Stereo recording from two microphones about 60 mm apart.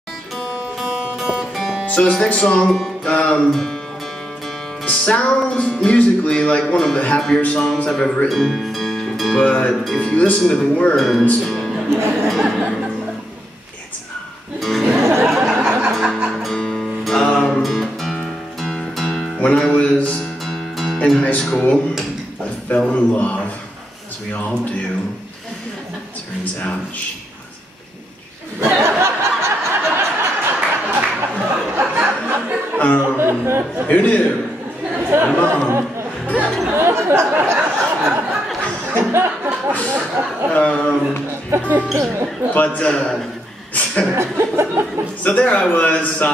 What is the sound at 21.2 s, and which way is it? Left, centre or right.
Speech, left.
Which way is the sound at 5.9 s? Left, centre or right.
Left.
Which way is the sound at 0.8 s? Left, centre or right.
Centre.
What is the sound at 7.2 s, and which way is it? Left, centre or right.
Music, centre.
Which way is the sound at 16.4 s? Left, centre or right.
Centre.